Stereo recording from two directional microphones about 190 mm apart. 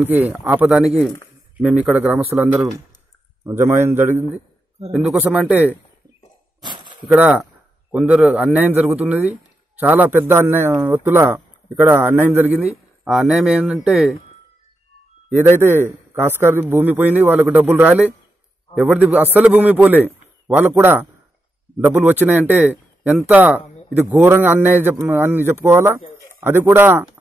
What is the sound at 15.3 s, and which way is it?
Speech, 10° right (ahead or behind).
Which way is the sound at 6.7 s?
25° right (ahead or behind).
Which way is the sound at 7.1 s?
5° right (ahead or behind).